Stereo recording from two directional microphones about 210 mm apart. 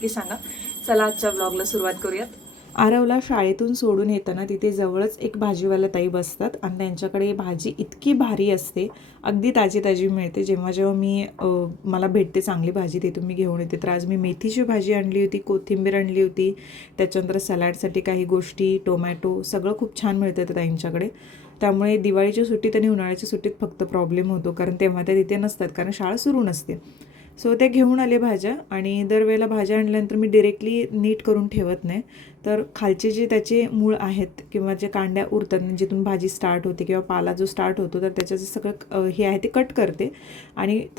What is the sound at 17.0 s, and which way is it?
Speech, 30° left (ahead or behind).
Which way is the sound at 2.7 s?
30° left (ahead or behind).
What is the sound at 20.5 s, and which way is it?
A woman's voice, 30° left (ahead or behind).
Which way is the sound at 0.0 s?
Centre (ahead or behind).